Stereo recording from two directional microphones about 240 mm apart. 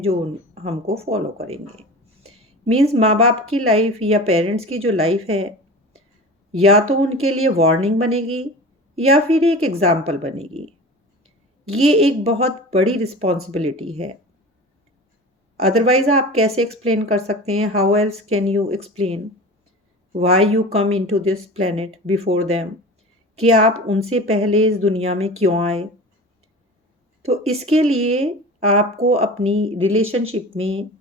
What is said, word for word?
जो हमको फॉलो करेंगे। मीन्स माँ बाप की लाइफ या पेरेंट्स की जो लाइफ है या तो उनके लिए वार्निंग बनेगी या फिर एक एग्जाम्पल बनेगी। ये एक बहुत बड़ी रिस्पॉन्सिबिलिटी है। अदरवाइज आप कैसे एक्सप्लेन कर सकते हैं? How else can you explain why you come in to this planet before them, कि आप उनसे पहले इस दुनिया में क्यों आए। तो इसके लिए आपको अपनी रिलेशनशिप में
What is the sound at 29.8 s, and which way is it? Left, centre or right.
Speech, right.